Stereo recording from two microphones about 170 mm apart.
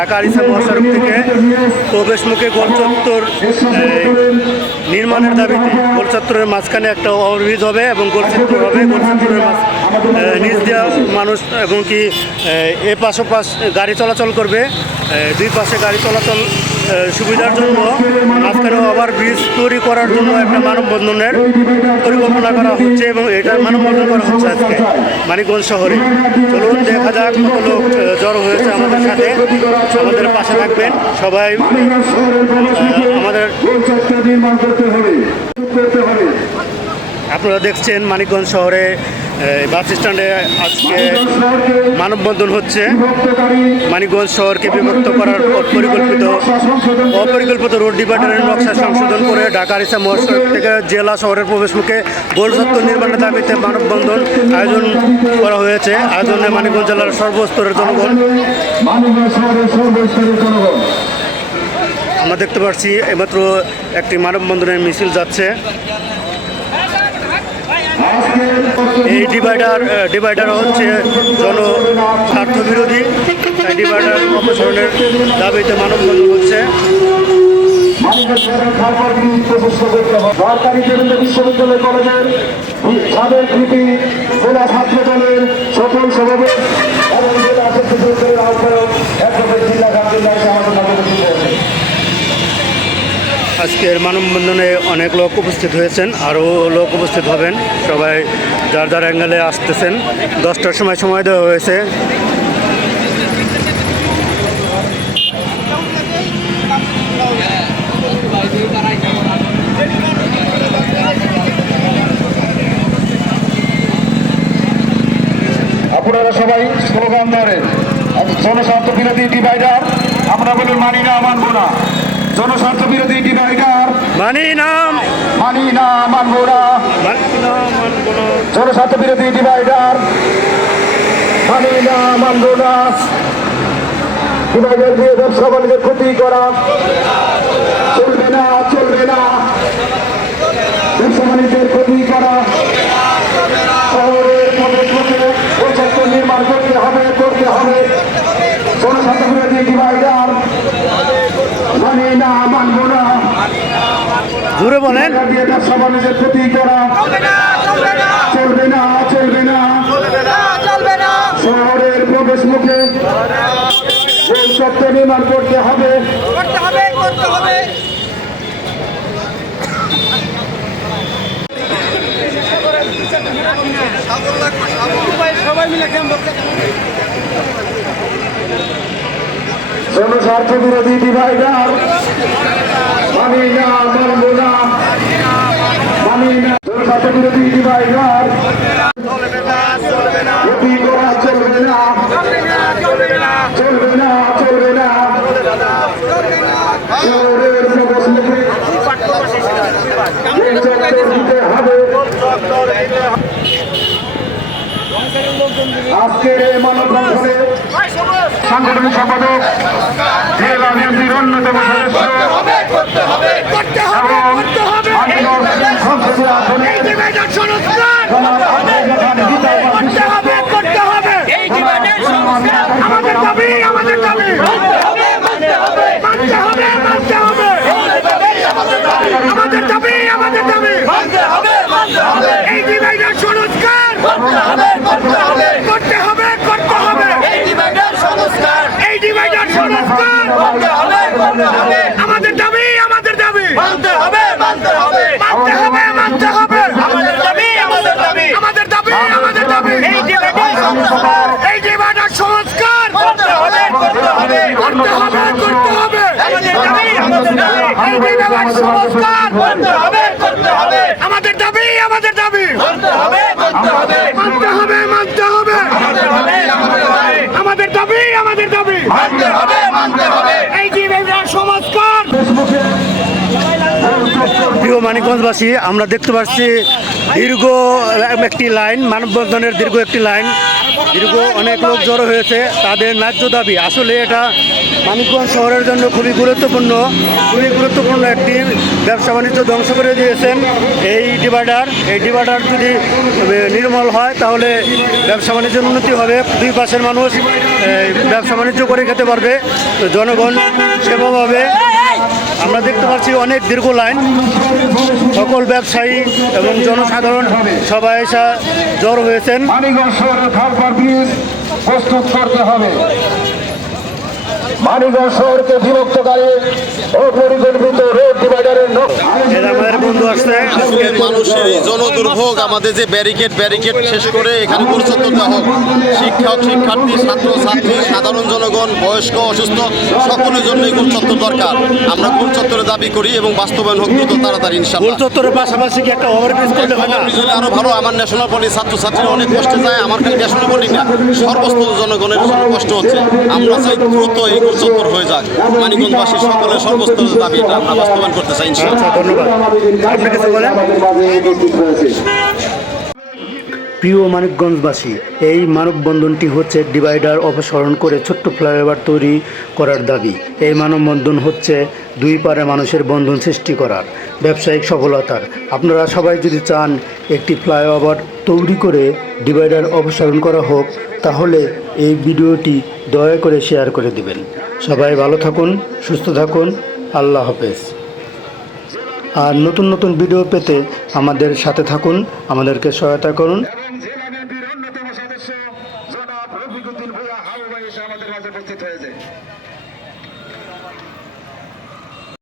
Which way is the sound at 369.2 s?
15° left (ahead or behind).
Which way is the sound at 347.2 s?
5° left (ahead or behind).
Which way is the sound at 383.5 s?
75° right (ahead or behind).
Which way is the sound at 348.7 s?
10° right (ahead or behind).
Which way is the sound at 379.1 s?
20° left (ahead or behind).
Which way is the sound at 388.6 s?
90° right.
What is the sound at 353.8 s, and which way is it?
A man's voice, 15° left (ahead or behind).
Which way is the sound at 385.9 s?
45° right (ahead or behind).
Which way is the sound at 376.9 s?
5° left (ahead or behind).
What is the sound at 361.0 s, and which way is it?
A man's voice, 10° left (ahead or behind).